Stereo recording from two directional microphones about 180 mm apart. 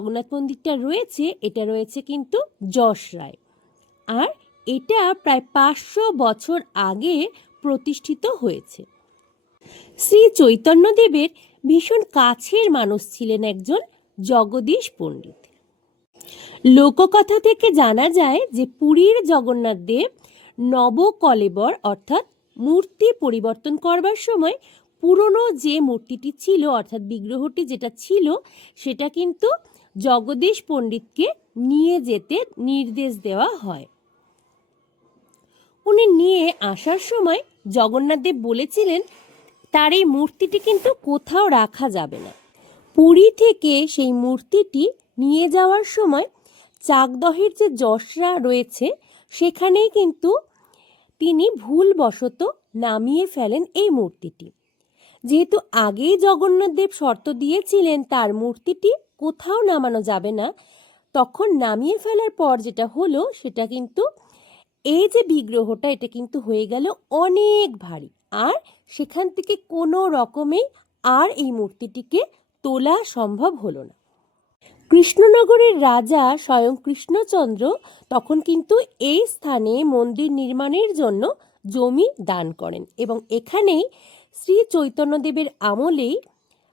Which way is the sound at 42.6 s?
35° left (ahead or behind).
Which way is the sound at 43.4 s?
25° left (ahead or behind).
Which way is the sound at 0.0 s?
30° left (ahead or behind).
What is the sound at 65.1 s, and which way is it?
Speech, 25° left (ahead or behind).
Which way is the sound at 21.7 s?
30° left (ahead or behind).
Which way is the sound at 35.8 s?
30° left (ahead or behind).